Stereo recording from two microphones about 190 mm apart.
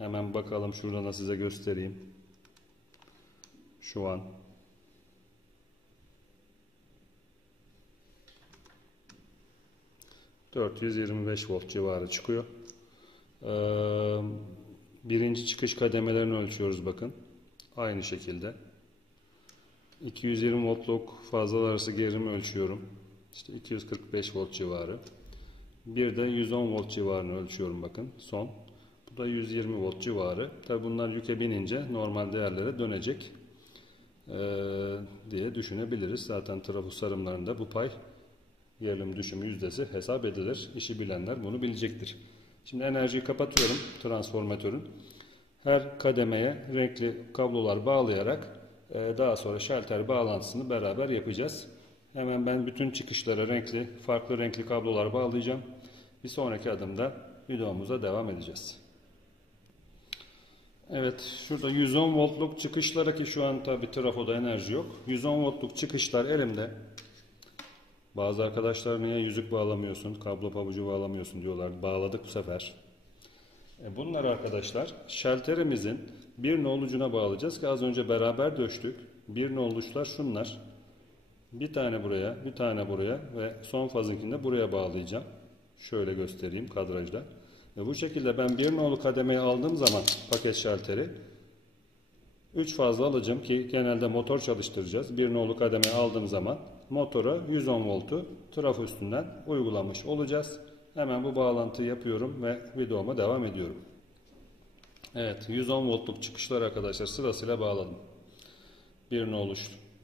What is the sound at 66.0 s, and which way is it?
A man's voice, 20° left (ahead or behind).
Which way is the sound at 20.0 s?
25° left (ahead or behind).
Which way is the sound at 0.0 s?
30° left (ahead or behind).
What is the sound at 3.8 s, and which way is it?
A man's voice, 15° left (ahead or behind).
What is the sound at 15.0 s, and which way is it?
A man's voice, 25° left (ahead or behind).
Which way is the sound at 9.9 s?
20° left (ahead or behind).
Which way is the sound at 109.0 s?
30° left (ahead or behind).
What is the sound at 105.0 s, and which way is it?
A man's voice, 25° left (ahead or behind).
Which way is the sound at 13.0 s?
25° left (ahead or behind).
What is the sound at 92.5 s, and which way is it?
A man's voice, 25° left (ahead or behind).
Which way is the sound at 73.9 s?
40° left (ahead or behind).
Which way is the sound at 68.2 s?
25° left (ahead or behind).